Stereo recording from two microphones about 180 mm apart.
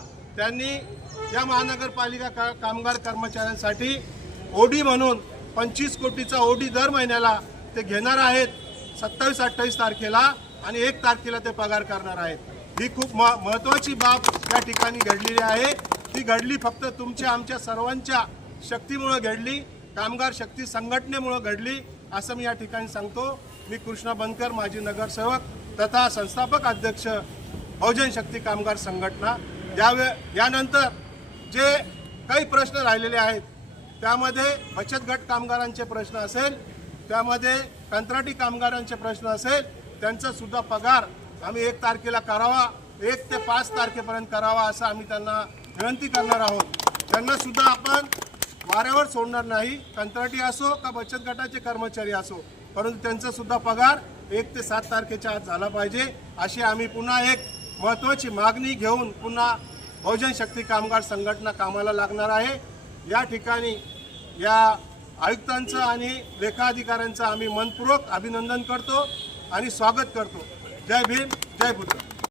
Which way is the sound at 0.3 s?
Centre (ahead or behind).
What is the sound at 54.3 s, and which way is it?
A man's voice, centre (ahead or behind).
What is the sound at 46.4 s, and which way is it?
Speech, 30° left (ahead or behind).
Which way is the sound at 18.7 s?
Centre (ahead or behind).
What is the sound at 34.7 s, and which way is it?
A man's voice, centre (ahead or behind).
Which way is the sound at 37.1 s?
Centre (ahead or behind).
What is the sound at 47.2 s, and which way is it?
A man's voice, centre (ahead or behind).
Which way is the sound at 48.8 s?
Centre (ahead or behind).